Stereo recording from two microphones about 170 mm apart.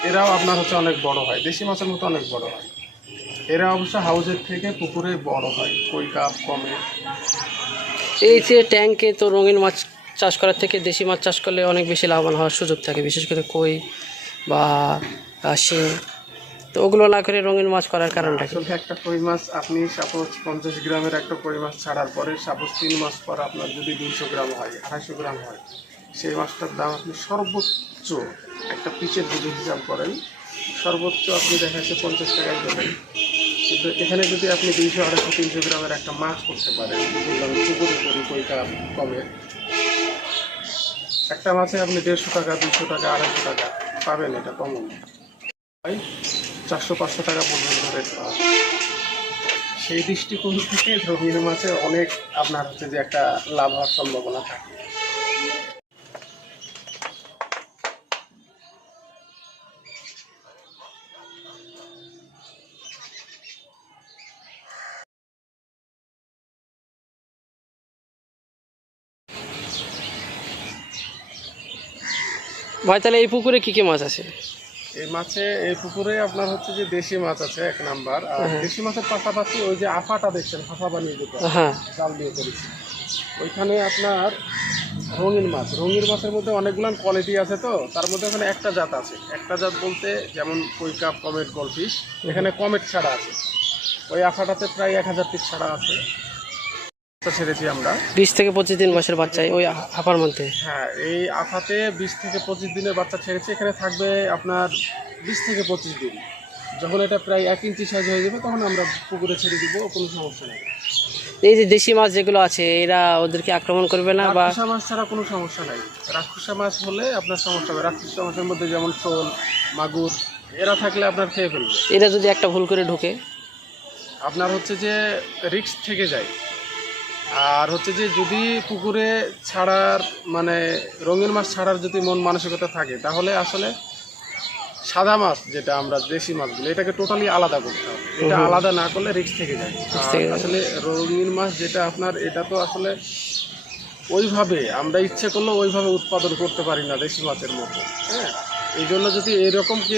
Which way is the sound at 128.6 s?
Centre (ahead or behind).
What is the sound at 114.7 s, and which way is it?
Speech, 10° right (ahead or behind).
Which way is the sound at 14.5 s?
20° left (ahead or behind).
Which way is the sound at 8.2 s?
20° left (ahead or behind).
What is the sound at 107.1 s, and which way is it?
Speech, 35° right (ahead or behind).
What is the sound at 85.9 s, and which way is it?
A man's voice, centre (ahead or behind).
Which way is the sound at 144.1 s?
5° left (ahead or behind).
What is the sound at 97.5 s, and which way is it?
A man's voice, 5° left (ahead or behind).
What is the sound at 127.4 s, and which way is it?
A man's voice, centre (ahead or behind).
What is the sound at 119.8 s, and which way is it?
A man's voice, 5° right (ahead or behind).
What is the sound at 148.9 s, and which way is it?
Speech, 5° left (ahead or behind).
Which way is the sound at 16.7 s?
15° left (ahead or behind).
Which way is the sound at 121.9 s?
15° left (ahead or behind).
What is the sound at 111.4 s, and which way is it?
Speech, 15° left (ahead or behind).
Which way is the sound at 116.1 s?
5° right (ahead or behind).